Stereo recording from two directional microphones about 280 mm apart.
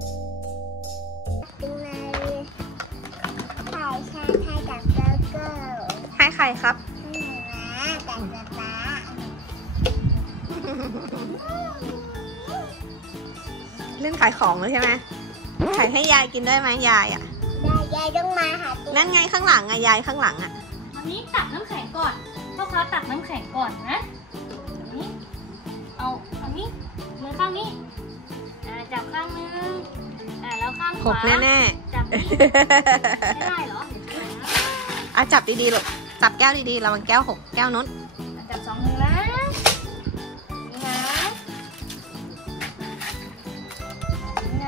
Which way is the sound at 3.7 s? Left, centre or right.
Centre.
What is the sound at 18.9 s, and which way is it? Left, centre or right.
Speech, centre.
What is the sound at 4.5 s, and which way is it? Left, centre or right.
Music, centre.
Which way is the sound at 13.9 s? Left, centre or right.
Centre.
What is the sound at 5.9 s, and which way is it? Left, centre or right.
Wind chime, centre.